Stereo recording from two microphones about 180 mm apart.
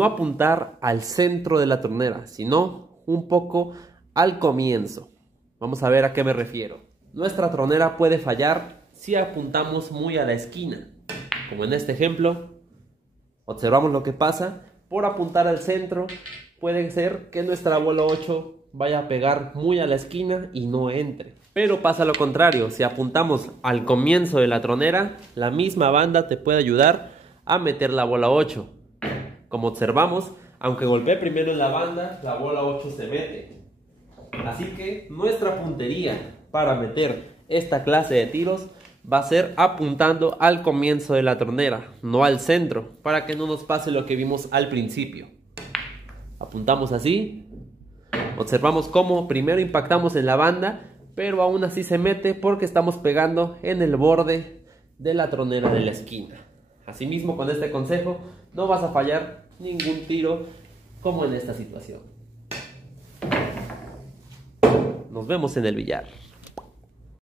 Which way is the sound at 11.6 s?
55° right (ahead or behind).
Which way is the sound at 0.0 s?
10° right (ahead or behind).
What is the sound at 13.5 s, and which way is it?
Speech, 20° right (ahead or behind).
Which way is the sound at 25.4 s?
30° right (ahead or behind).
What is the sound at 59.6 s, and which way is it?
Speech, 25° right (ahead or behind).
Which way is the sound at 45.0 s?
80° right.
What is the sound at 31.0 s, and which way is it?
A man's voice, 45° left (ahead or behind).